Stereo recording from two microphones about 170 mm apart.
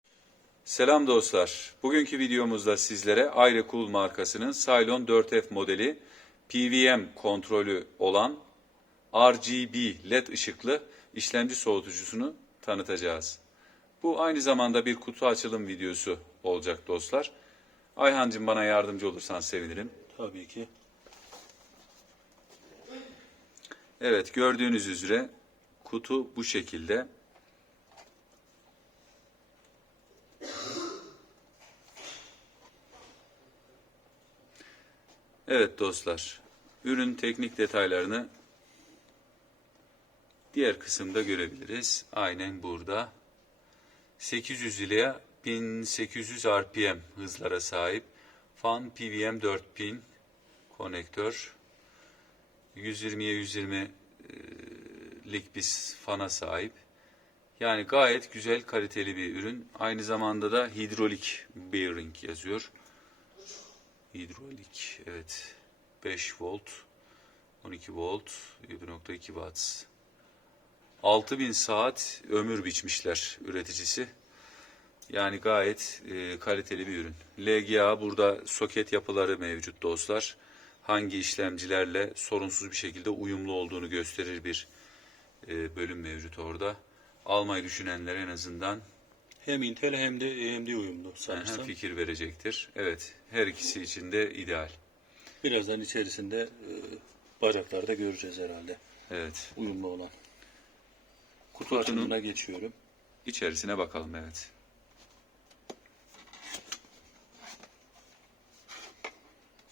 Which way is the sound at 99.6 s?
70° right (ahead or behind).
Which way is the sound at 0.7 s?
Centre (ahead or behind).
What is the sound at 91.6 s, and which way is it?
Speech, centre (ahead or behind).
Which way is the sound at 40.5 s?
Centre (ahead or behind).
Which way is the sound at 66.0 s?
Centre (ahead or behind).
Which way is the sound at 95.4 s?
55° right (ahead or behind).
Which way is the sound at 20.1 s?
45° right (ahead or behind).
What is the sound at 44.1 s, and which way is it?
A man's voice, centre (ahead or behind).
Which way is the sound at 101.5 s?
65° right (ahead or behind).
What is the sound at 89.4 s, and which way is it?
Speech, 45° right (ahead or behind).